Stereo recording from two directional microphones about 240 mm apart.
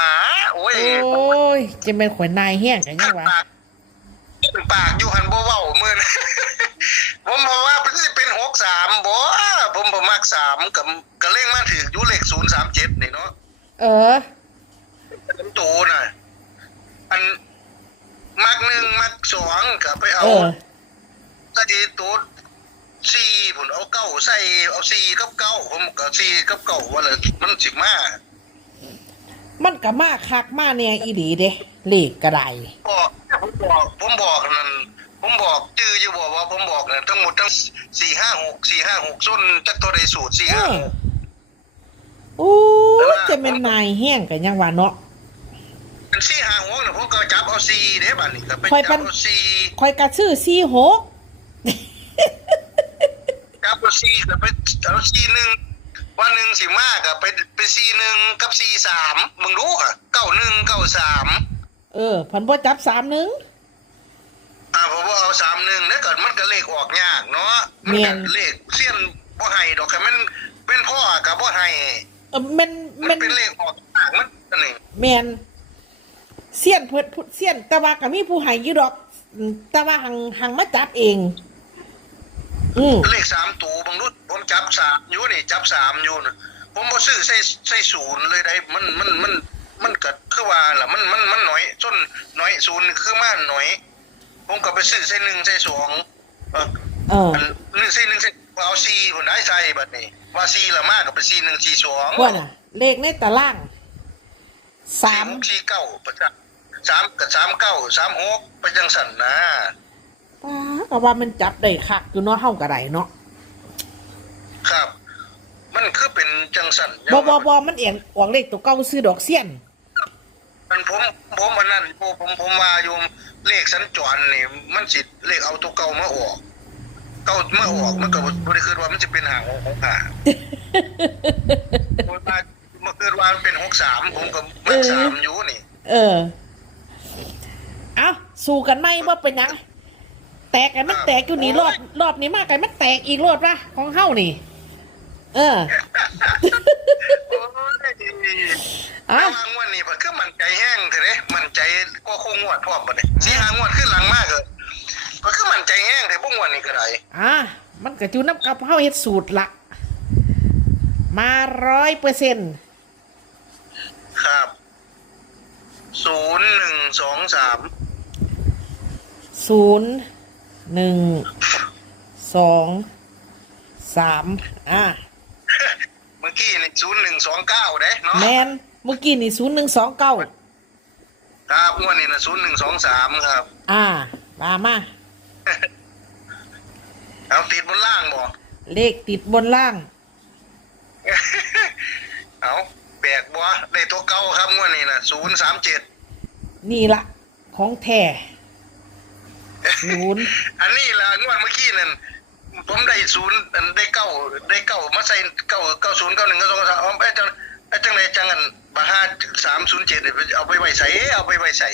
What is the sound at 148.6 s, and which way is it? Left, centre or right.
Speech, right.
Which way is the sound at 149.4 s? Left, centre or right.
Left.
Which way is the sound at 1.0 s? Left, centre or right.
Right.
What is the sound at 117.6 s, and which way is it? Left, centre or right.
A woman's voice, right.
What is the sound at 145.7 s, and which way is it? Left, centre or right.
Fowl, left.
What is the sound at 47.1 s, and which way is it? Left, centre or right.
Speech, left.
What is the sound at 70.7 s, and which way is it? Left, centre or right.
Radio, left.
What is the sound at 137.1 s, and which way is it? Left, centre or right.
Vehicle, right.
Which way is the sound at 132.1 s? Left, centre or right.
Left.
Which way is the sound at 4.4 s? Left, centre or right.
Left.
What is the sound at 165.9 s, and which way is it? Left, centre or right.
A man's voice, left.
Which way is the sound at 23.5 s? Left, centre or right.
Left.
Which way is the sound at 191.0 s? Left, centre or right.
Left.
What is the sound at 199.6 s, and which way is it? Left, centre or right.
Dog, left.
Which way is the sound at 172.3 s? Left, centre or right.
Right.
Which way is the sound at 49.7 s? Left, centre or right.
Right.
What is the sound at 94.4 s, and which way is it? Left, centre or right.
A man's voice, left.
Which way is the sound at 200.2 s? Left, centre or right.
Left.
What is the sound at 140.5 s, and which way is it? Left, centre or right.
A woman's voice, right.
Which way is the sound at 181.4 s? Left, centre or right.
Left.